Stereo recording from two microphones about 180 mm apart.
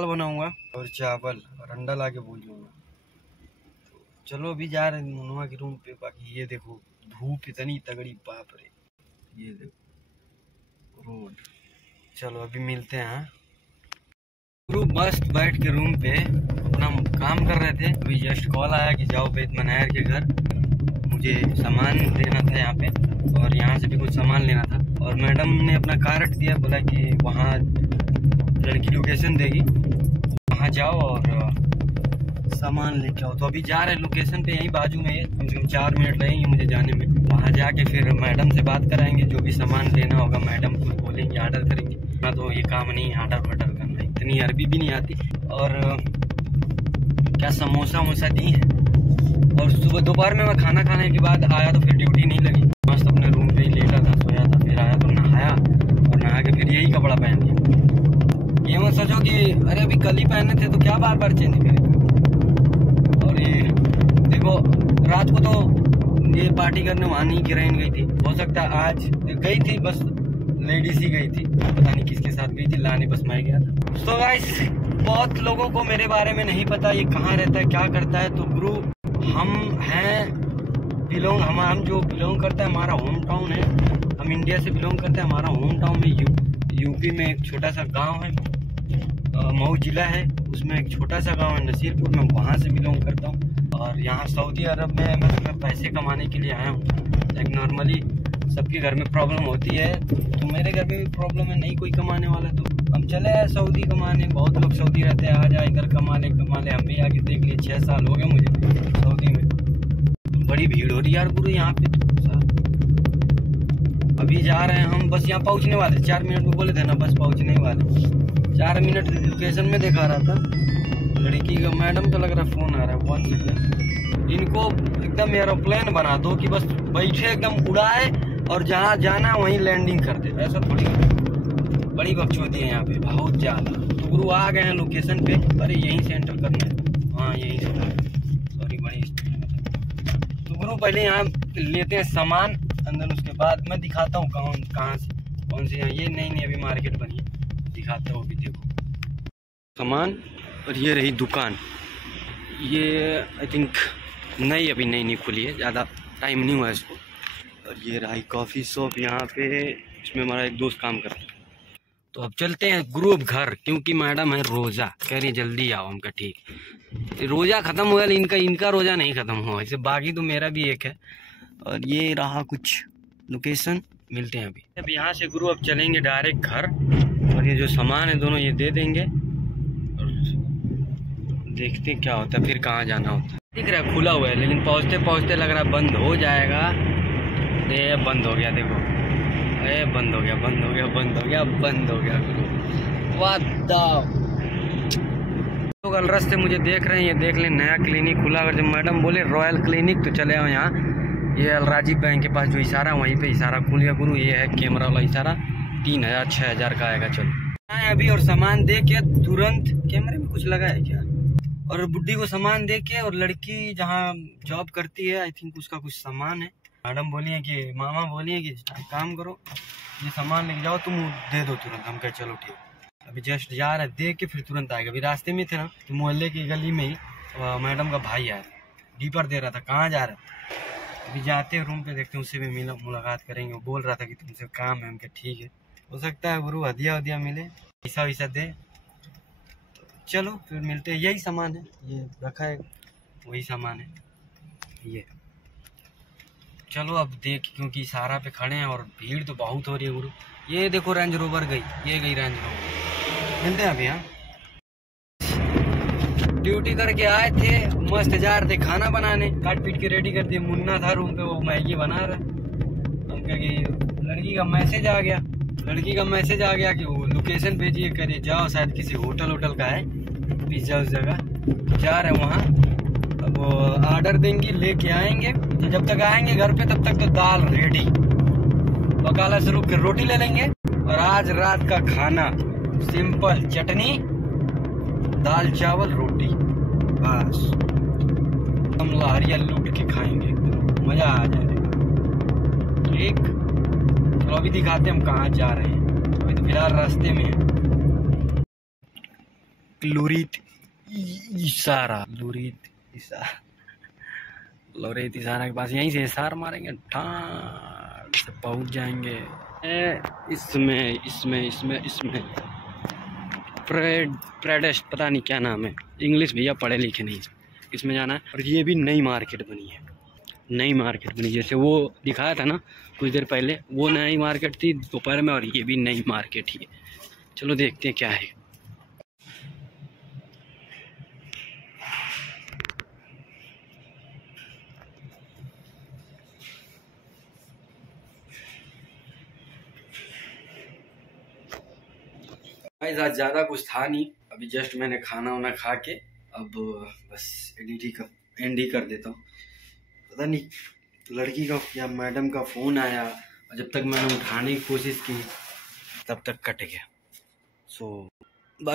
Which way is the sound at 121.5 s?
Centre (ahead or behind).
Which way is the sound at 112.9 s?
Centre (ahead or behind).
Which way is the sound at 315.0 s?
5° right (ahead or behind).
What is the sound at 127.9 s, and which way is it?
Speech, centre (ahead or behind).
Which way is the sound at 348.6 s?
5° right (ahead or behind).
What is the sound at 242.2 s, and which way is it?
Speech, 90° left.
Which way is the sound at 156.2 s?
15° right (ahead or behind).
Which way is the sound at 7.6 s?
5° left (ahead or behind).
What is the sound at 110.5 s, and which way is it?
Speech, centre (ahead or behind).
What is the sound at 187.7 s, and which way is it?
Speech, 30° left (ahead or behind).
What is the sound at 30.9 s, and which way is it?
Speech, centre (ahead or behind).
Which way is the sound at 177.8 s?
35° left (ahead or behind).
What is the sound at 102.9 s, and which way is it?
Speech, 5° left (ahead or behind).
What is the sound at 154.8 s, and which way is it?
Speech, 15° left (ahead or behind).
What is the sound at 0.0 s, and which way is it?
Speech, centre (ahead or behind).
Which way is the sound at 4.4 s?
5° left (ahead or behind).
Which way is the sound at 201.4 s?
15° left (ahead or behind).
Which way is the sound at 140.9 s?
Centre (ahead or behind).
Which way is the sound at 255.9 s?
Centre (ahead or behind).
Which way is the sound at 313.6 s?
15° left (ahead or behind).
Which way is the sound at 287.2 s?
Centre (ahead or behind).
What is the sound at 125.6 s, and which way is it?
Speech, centre (ahead or behind).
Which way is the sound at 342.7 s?
Centre (ahead or behind).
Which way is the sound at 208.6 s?
5° left (ahead or behind).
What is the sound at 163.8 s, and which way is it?
Speech, 15° left (ahead or behind).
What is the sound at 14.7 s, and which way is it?
Speech, centre (ahead or behind).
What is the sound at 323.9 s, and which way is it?
Speech, 5° right (ahead or behind).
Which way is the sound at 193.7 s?
35° left (ahead or behind).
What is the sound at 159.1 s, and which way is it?
Speech, centre (ahead or behind).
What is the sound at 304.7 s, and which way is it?
Speech, 10° left (ahead or behind).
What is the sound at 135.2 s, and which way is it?
Speech, centre (ahead or behind).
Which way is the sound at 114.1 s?
Centre (ahead or behind).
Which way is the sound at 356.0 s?
Centre (ahead or behind).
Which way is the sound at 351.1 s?
5° right (ahead or behind).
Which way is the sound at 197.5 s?
10° left (ahead or behind).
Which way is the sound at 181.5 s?
35° left (ahead or behind).